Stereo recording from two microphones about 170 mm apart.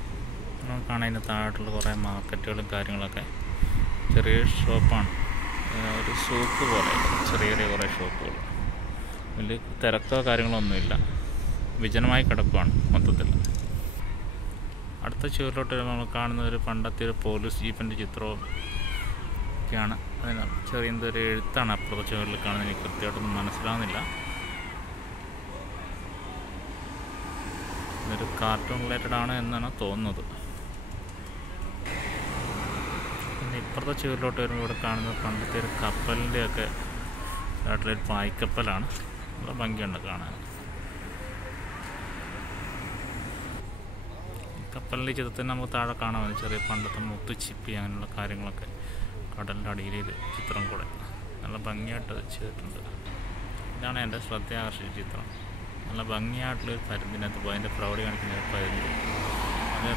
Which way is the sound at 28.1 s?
10° right (ahead or behind).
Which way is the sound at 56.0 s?
Centre (ahead or behind).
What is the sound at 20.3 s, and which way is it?
Speech, 20° right (ahead or behind).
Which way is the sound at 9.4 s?
10° left (ahead or behind).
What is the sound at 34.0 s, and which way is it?
Speech, 10° right (ahead or behind).